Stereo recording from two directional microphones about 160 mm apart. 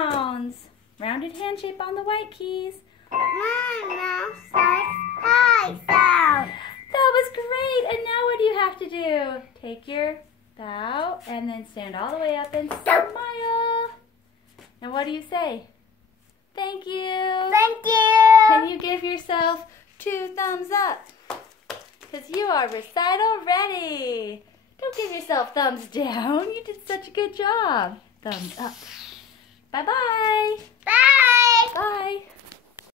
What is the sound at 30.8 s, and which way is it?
Child singing, 10° right (ahead or behind).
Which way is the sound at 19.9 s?
15° left (ahead or behind).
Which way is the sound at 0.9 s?
30° left (ahead or behind).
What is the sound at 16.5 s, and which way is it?
Child singing, 30° left (ahead or behind).